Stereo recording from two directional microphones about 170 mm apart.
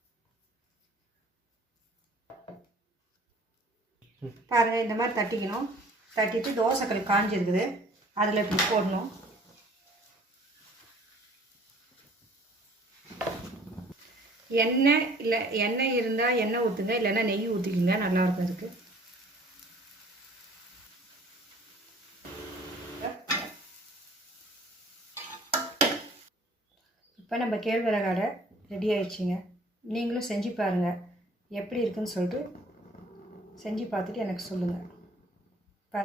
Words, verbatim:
பாருங்கள், இந்த மாதிரி தட்டிக்கணும். தட்டிட்டு தோசைக்கல் காஞ்சிருக்குது, அதில் இப்படி போடணும். எண்ணெய் இல்லை எண்ணெய் இருந்தால் எண்ணெய் ஊற்றுங்க, இல்லைன்னா நெய் ஊற்றிக்கிங்க, நல்லாயிருக்கும். அதுக்கு இப்போ நம்ம கேழ்வரகு அடை ரெடி ஆயிடுச்சுங்க. நீங்களும் செஞ்சு பாருங்கள், எப்படி இருக்குன்னு சொல்லிட்டு செஞ்சு பார்த்துட்டு எனக்கு சொல்லுங்கள்.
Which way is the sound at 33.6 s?
Centre (ahead or behind).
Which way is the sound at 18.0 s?
60° right (ahead or behind).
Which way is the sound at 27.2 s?
Centre (ahead or behind).